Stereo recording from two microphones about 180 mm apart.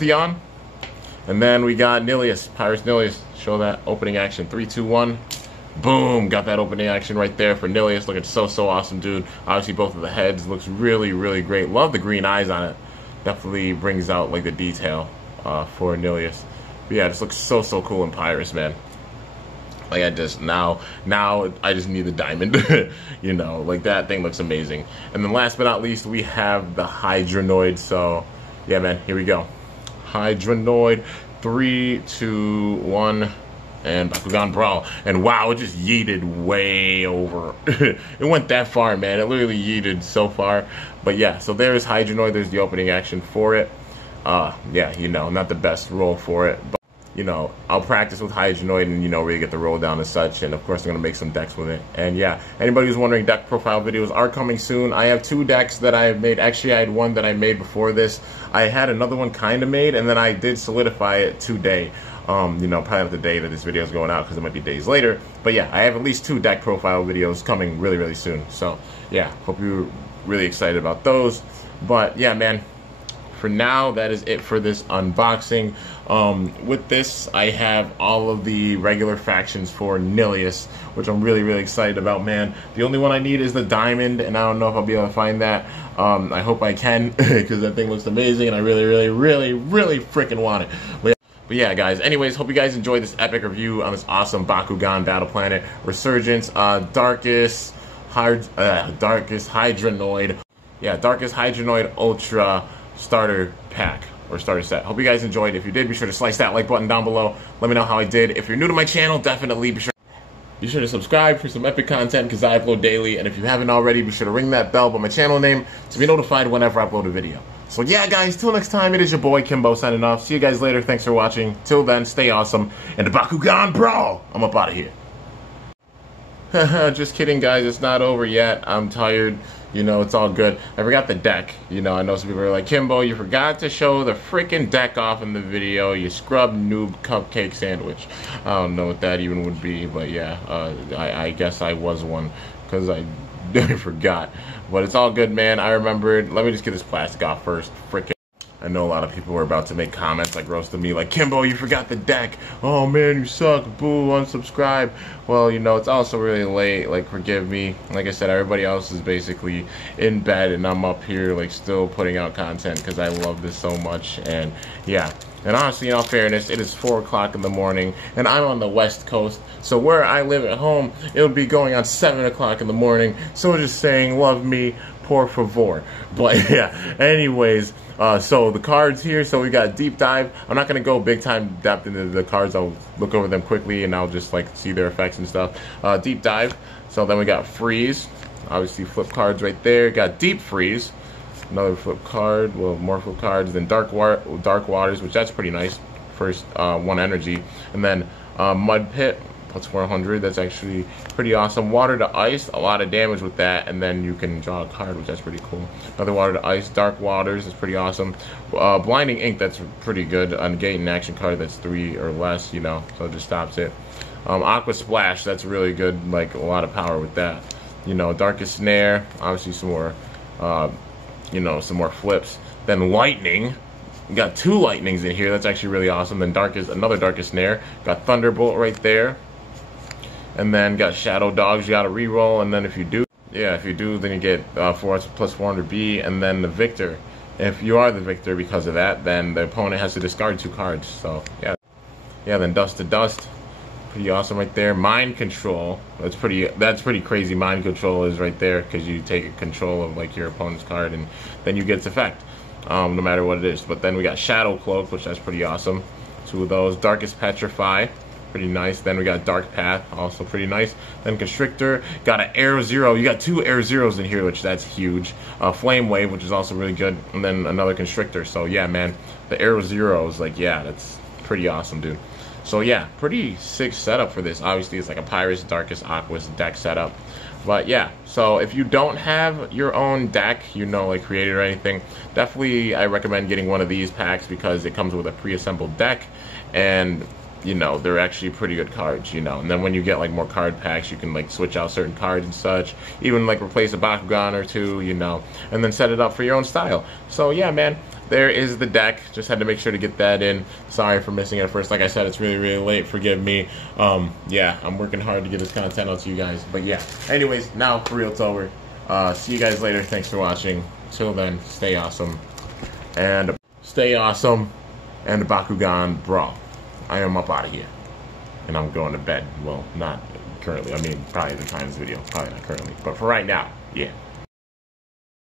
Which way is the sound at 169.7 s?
15° right (ahead or behind).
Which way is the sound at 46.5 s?
15° right (ahead or behind).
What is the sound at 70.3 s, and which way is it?
Speech, 10° right (ahead or behind).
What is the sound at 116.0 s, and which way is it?
Speech, 30° right (ahead or behind).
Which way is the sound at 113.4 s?
20° right (ahead or behind).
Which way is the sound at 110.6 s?
30° right (ahead or behind).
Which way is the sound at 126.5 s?
15° right (ahead or behind).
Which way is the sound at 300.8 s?
20° right (ahead or behind).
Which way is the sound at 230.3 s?
10° right (ahead or behind).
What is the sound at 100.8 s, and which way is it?
Speech, 10° right (ahead or behind).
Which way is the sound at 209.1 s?
10° right (ahead or behind).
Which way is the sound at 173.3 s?
15° right (ahead or behind).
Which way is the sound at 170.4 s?
30° right (ahead or behind).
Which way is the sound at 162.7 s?
5° right (ahead or behind).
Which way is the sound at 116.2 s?
25° right (ahead or behind).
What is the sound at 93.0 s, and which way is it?
Speech, 5° right (ahead or behind).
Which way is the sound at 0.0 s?
5° right (ahead or behind).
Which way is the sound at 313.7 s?
30° right (ahead or behind).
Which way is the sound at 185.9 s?
5° right (ahead or behind).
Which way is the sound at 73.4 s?
5° right (ahead or behind).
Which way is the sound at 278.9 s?
10° right (ahead or behind).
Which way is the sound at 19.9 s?
Centre (ahead or behind).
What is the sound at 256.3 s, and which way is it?
Speech, 10° right (ahead or behind).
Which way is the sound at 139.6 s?
5° right (ahead or behind).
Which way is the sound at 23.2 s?
10° right (ahead or behind).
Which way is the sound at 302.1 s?
35° right (ahead or behind).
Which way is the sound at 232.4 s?
10° right (ahead or behind).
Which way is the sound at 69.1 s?
25° right (ahead or behind).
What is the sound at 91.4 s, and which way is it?
Speech, 5° right (ahead or behind).